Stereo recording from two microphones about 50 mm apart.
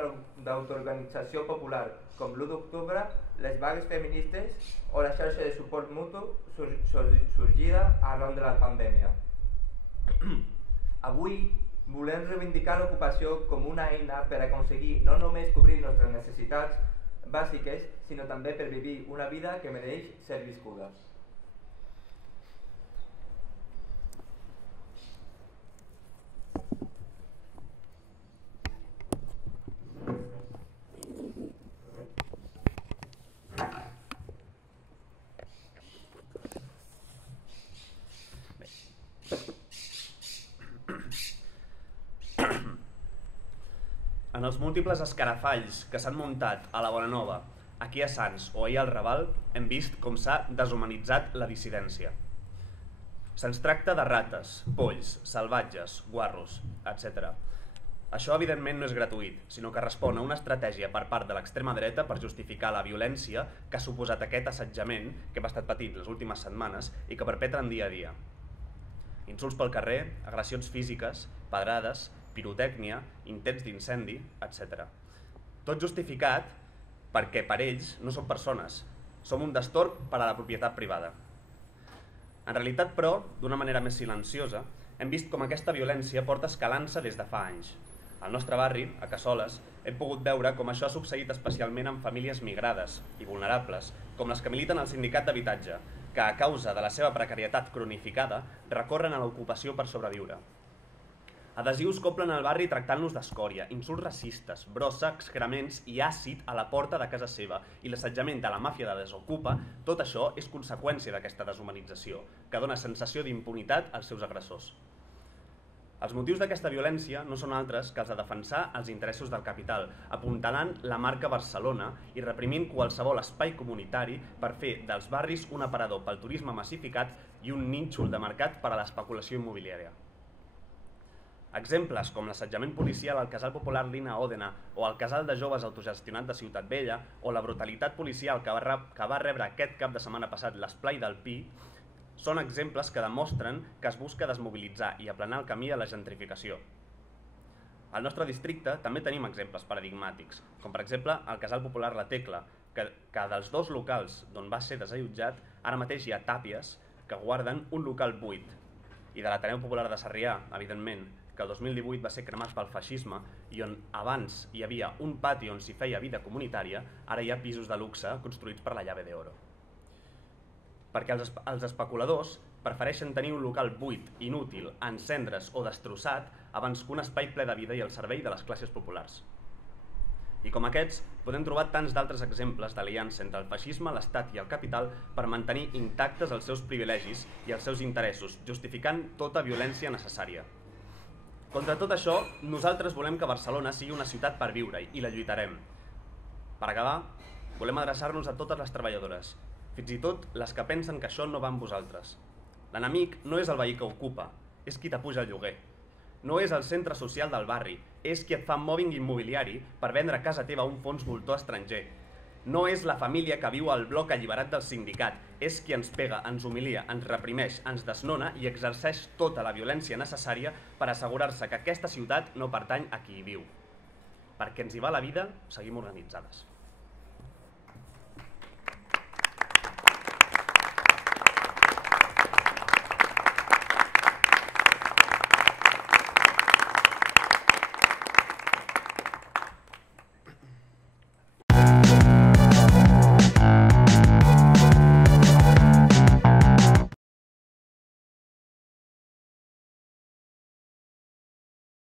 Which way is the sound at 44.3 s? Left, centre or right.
Right.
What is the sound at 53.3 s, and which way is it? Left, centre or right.
Speech, right.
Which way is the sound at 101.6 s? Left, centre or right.
Right.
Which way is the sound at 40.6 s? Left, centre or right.
Right.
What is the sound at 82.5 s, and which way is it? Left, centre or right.
A man's voice, right.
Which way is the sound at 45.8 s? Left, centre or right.
Right.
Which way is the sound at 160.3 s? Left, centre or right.
Right.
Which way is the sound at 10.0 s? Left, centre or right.
Left.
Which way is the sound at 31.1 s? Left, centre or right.
Right.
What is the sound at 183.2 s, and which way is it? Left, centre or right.
A man's voice, right.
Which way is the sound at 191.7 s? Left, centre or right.
Right.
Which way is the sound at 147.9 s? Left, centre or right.
Right.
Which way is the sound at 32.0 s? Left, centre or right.
Centre.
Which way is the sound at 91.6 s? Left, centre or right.
Right.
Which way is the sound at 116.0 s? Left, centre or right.
Right.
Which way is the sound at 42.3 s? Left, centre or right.
Right.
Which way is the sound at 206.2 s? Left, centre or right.
Right.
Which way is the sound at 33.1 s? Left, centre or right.
Centre.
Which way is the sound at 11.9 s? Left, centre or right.
Left.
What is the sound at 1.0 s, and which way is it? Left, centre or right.
A man's voice, left.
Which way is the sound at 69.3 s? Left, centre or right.
Right.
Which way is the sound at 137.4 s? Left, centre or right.
Right.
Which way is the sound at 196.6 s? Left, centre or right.
Right.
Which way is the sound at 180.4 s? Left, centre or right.
Right.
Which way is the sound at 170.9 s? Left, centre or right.
Right.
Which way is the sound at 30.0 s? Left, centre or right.
Right.